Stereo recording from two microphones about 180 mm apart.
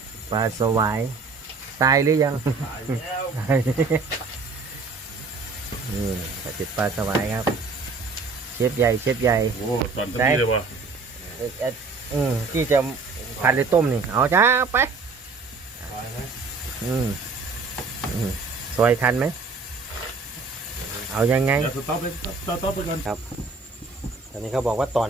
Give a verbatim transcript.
ปลาสวายตายหรือยังตายแล้วนี่ติดปลาสวายครับเชฟใหญ่เชฟใหญ่โอ้ตอนนี้เลยวะอืมที่จะผัดหรือต้มนี่เอาจ้าไปอืมซอยทันไหมเอายังไงครับตอนนี้เขาบอกว่าตอน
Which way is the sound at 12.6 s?
15° right (ahead or behind).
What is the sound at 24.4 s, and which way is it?
Speech, 5° right (ahead or behind).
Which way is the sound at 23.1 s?
Centre (ahead or behind).